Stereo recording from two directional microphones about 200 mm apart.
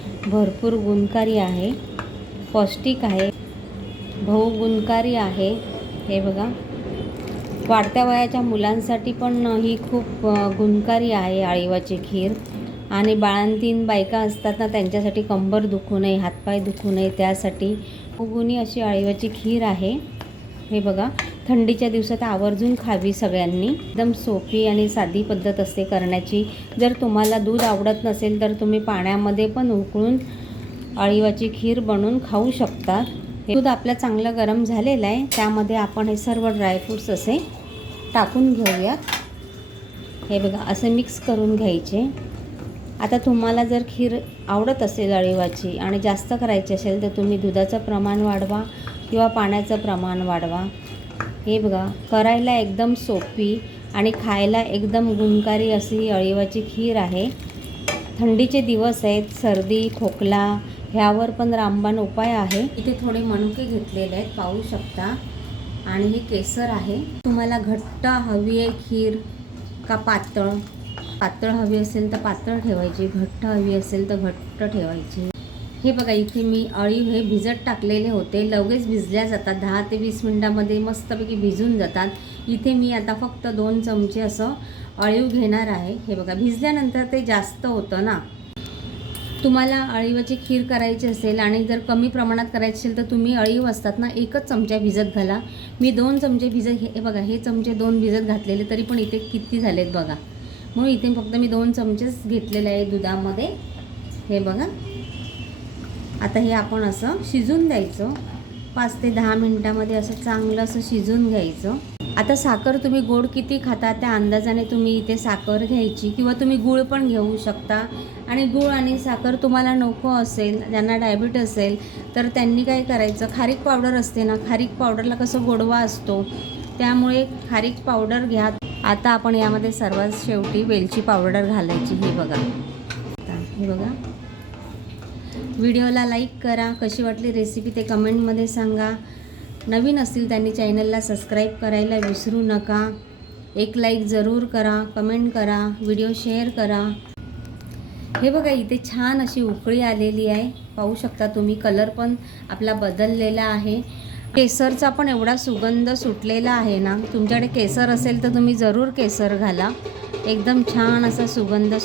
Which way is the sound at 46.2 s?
5° left (ahead or behind).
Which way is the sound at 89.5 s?
55° right (ahead or behind).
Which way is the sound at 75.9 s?
55° right (ahead or behind).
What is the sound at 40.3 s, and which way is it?
A woman's voice, 5° left (ahead or behind).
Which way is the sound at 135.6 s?
55° right (ahead or behind).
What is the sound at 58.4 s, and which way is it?
A woman's voice, 5° left (ahead or behind).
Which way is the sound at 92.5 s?
55° right (ahead or behind).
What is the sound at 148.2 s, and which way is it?
A woman's voice, 50° right (ahead or behind).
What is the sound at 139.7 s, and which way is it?
A woman's voice, 55° right (ahead or behind).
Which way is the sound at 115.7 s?
50° right (ahead or behind).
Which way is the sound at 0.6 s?
Centre (ahead or behind).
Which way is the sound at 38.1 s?
10° right (ahead or behind).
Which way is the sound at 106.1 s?
60° right (ahead or behind).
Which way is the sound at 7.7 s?
5° left (ahead or behind).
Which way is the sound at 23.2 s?
Centre (ahead or behind).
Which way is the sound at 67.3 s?
50° right (ahead or behind).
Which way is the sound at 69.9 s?
55° right (ahead or behind).